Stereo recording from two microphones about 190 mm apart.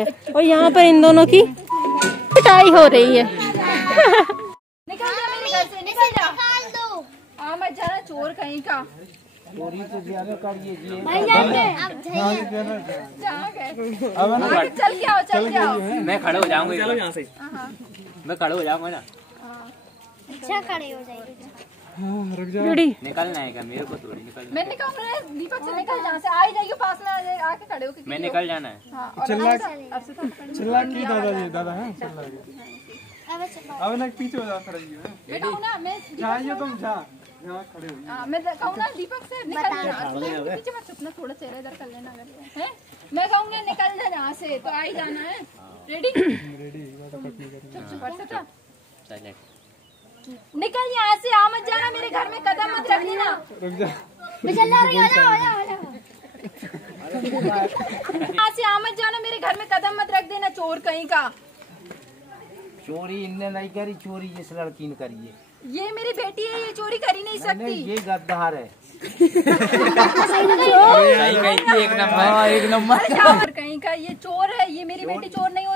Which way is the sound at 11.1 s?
35° left (ahead or behind).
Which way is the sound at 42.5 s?
25° left (ahead or behind).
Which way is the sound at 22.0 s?
55° left (ahead or behind).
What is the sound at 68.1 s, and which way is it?
Speech, 5° right (ahead or behind).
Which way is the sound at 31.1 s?
35° left (ahead or behind).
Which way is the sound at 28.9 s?
20° left (ahead or behind).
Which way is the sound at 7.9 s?
10° left (ahead or behind).